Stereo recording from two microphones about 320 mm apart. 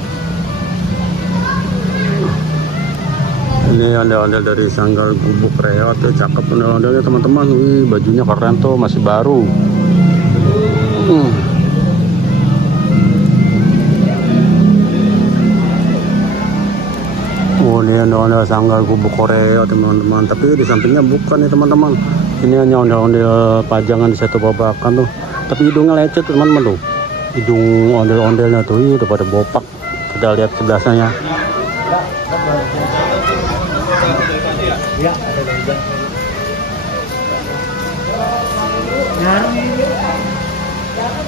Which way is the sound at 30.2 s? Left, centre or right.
Centre.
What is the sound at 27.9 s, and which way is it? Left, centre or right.
Speech, centre.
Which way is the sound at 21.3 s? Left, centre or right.
Right.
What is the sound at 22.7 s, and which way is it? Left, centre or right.
Speech, centre.